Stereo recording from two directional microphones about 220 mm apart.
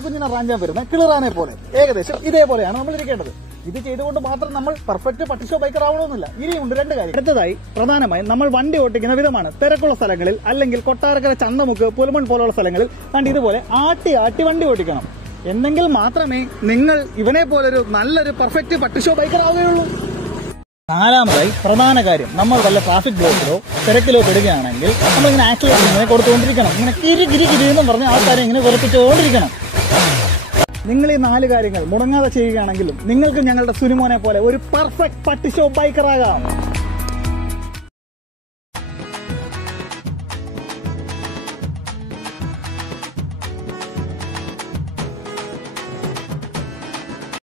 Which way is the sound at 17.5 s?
55° right (ahead or behind).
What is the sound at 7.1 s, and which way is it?
Speech, 40° right (ahead or behind).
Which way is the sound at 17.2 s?
40° right (ahead or behind).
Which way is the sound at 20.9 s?
25° right (ahead or behind).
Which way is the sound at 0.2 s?
20° right (ahead or behind).